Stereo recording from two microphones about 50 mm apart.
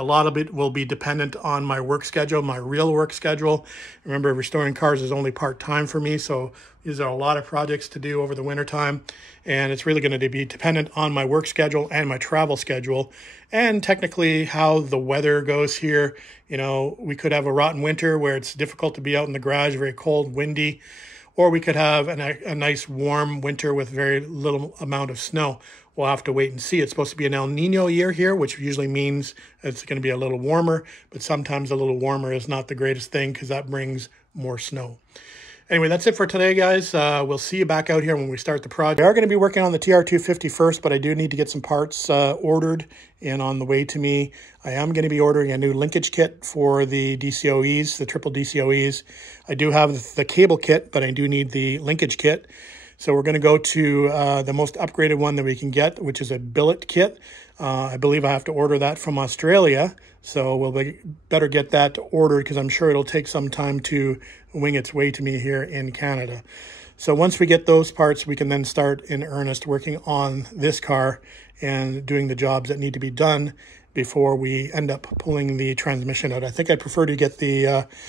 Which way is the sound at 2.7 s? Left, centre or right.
Right.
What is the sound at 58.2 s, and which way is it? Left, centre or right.
Speech, right.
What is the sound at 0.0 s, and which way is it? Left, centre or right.
Speech, centre.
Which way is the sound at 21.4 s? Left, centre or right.
Centre.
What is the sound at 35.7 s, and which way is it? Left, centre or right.
Speech, centre.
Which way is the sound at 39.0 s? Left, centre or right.
Right.